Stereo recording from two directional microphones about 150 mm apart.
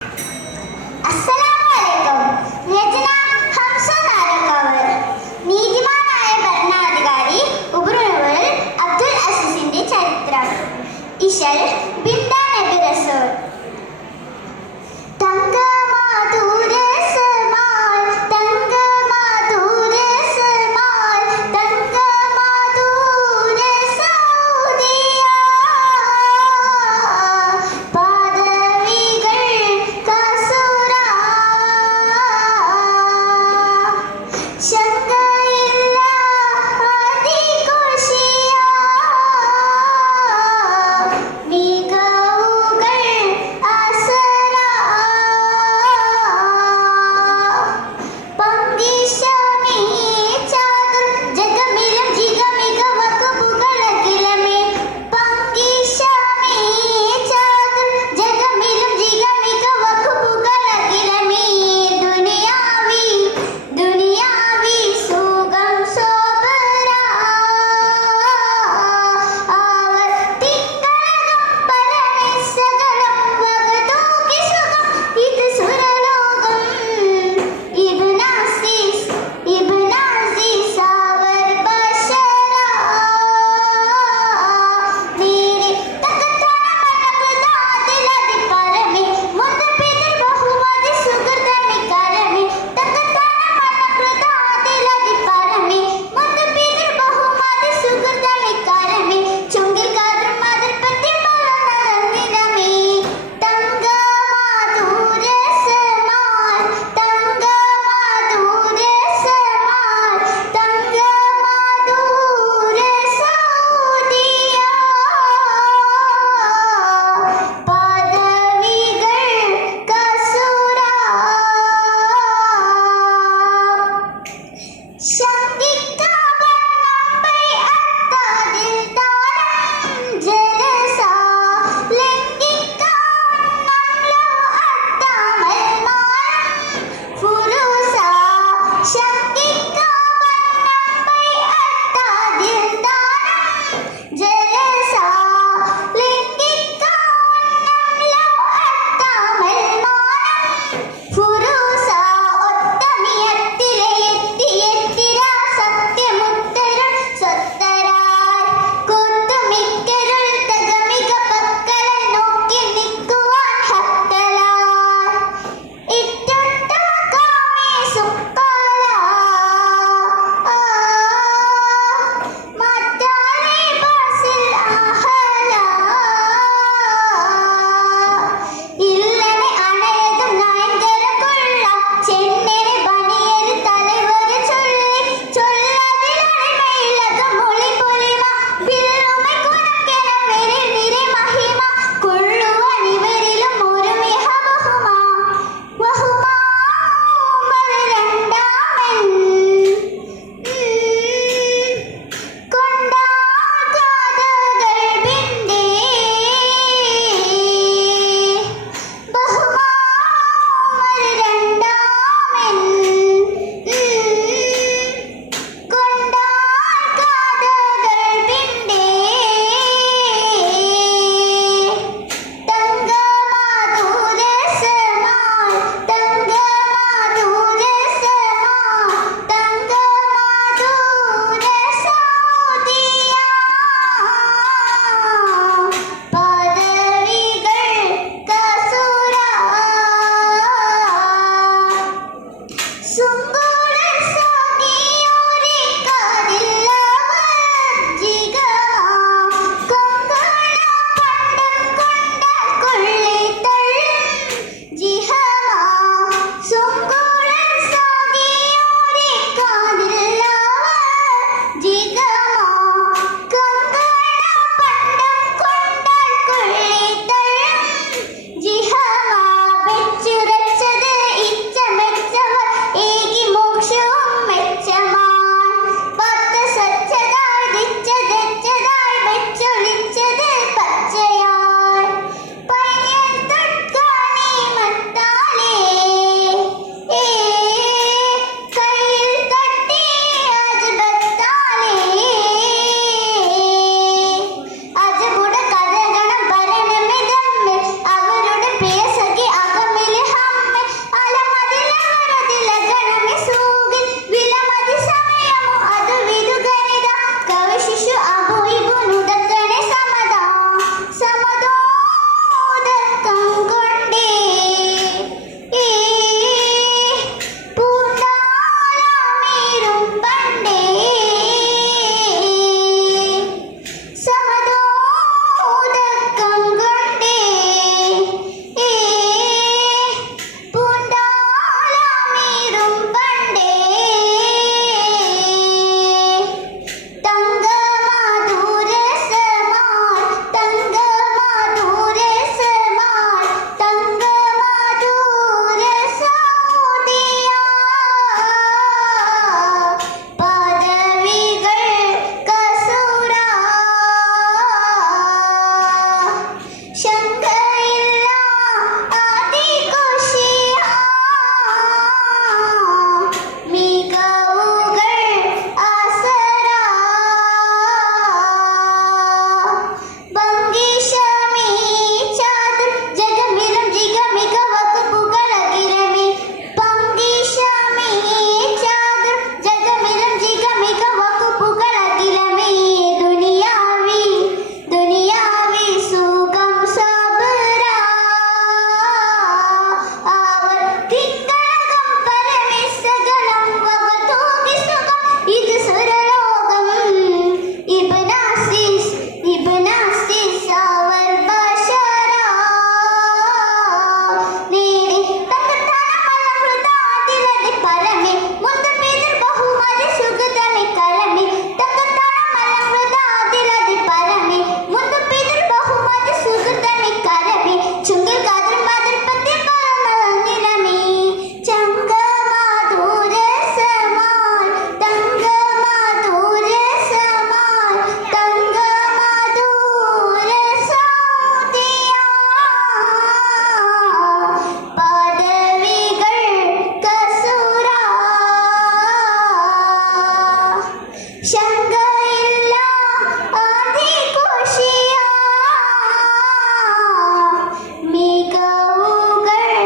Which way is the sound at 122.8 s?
45° left (ahead or behind).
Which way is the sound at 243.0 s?
45° left (ahead or behind).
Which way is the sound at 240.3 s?
45° left (ahead or behind).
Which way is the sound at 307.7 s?
50° left (ahead or behind).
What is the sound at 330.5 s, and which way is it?
Music, 45° left (ahead or behind).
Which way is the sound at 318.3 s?
45° left (ahead or behind).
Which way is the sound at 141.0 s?
45° left (ahead or behind).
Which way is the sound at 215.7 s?
50° left (ahead or behind).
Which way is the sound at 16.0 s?
45° left (ahead or behind).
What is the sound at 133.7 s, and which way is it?
Child singing, 45° left (ahead or behind).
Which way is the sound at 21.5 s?
45° left (ahead or behind).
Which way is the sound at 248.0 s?
45° left (ahead or behind).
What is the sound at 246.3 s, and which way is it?
Child singing, 45° left (ahead or behind).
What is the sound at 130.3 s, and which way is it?
Child singing, 45° left (ahead or behind).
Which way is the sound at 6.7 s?
45° left (ahead or behind).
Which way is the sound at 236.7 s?
45° left (ahead or behind).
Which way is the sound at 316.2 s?
50° left (ahead or behind).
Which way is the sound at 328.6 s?
50° left (ahead or behind).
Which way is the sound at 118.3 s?
45° left (ahead or behind).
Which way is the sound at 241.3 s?
45° left (ahead or behind).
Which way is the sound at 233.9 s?
45° left (ahead or behind).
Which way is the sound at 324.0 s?
50° left (ahead or behind).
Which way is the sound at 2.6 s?
45° left (ahead or behind).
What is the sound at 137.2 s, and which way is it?
Child singing, 45° left (ahead or behind).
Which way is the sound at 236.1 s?
45° left (ahead or behind).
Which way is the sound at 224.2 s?
45° left (ahead or behind).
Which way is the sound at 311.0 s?
50° left (ahead or behind).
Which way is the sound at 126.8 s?
45° left (ahead or behind).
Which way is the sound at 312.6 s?
50° left (ahead or behind).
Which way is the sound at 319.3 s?
50° left (ahead or behind).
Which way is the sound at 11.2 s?
45° left (ahead or behind).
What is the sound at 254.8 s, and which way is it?
Child singing, 45° left (ahead or behind).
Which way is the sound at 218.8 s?
50° left (ahead or behind).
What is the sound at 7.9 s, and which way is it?
Music, 50° left (ahead or behind).